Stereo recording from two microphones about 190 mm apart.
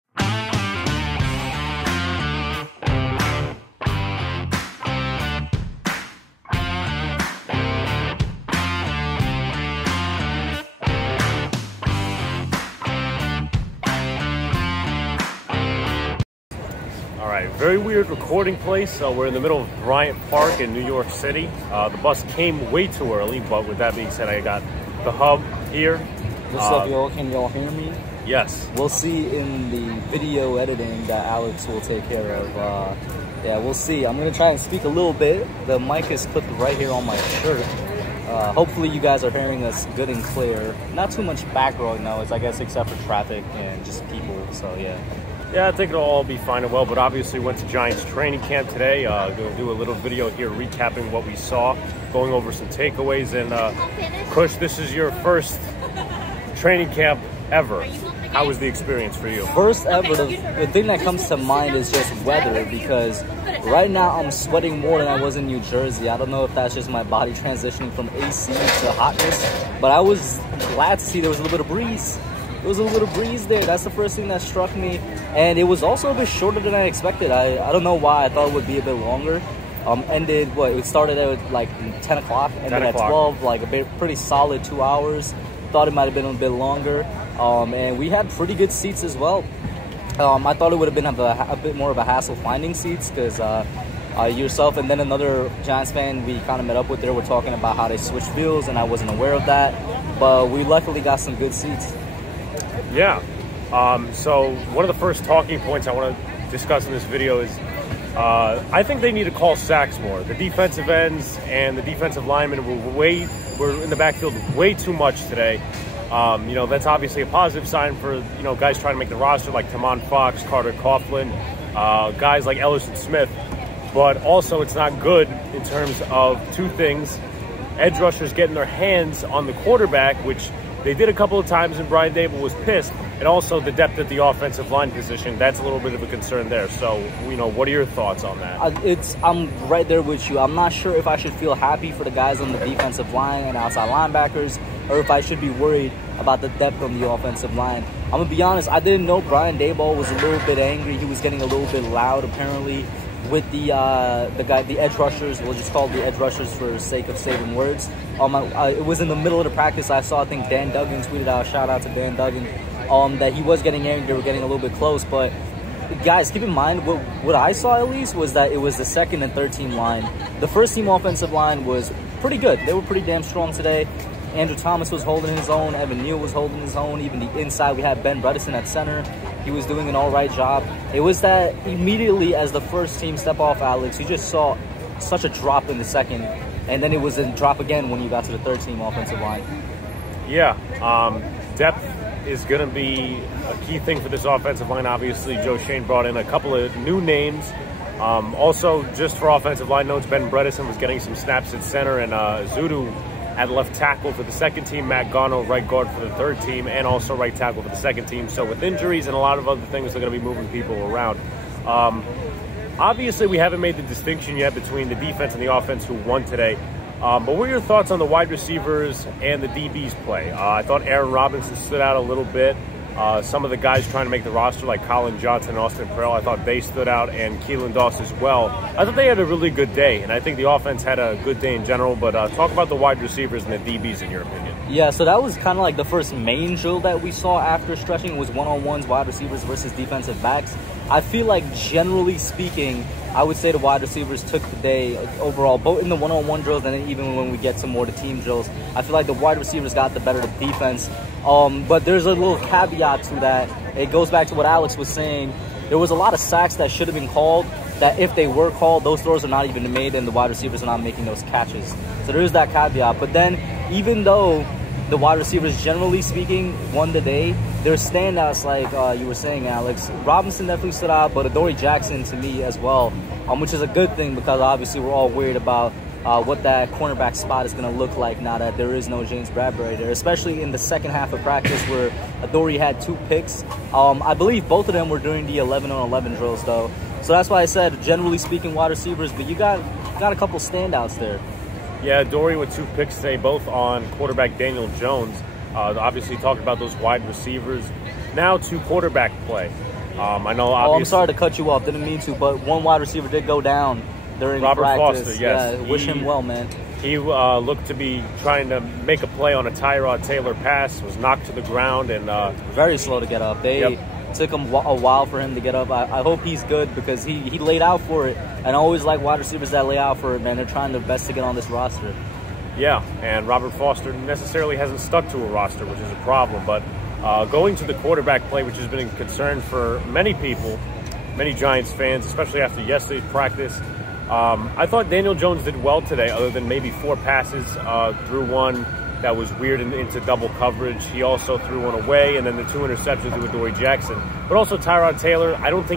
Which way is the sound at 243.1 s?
15° left (ahead or behind).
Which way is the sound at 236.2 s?
10° left (ahead or behind).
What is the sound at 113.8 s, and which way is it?
Speech, 15° right (ahead or behind).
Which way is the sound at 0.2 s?
Centre (ahead or behind).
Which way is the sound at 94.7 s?
30° left (ahead or behind).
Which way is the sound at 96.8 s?
15° left (ahead or behind).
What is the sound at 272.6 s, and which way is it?
Speech, 15° left (ahead or behind).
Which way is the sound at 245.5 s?
10° left (ahead or behind).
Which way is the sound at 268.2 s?
25° left (ahead or behind).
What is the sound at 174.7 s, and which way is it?
Speech, 10° left (ahead or behind).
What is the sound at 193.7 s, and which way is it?
Speech, 15° right (ahead or behind).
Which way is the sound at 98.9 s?
20° left (ahead or behind).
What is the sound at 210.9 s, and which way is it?
Speech, 15° right (ahead or behind).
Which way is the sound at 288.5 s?
20° left (ahead or behind).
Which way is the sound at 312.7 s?
15° left (ahead or behind).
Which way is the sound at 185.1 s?
10° left (ahead or behind).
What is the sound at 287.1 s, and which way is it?
Speech, 15° left (ahead or behind).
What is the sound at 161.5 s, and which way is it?
Speech, 20° left (ahead or behind).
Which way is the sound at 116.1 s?
15° right (ahead or behind).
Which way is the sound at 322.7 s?
15° right (ahead or behind).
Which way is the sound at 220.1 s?
15° right (ahead or behind).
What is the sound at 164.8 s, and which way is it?
Speech, 15° left (ahead or behind).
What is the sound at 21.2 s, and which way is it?
Speech, 15° right (ahead or behind).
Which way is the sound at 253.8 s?
15° left (ahead or behind).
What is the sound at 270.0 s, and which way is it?
Speech, 15° left (ahead or behind).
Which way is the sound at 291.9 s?
15° right (ahead or behind).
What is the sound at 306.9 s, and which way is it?
Speech, 15° right (ahead or behind).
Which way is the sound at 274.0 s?
10° left (ahead or behind).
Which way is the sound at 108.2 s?
15° right (ahead or behind).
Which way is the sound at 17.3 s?
15° right (ahead or behind).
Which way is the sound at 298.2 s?
10° right (ahead or behind).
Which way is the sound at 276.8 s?
15° left (ahead or behind).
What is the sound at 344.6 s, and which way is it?
Speech, 15° right (ahead or behind).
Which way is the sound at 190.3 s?
15° right (ahead or behind).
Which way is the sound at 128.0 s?
10° right (ahead or behind).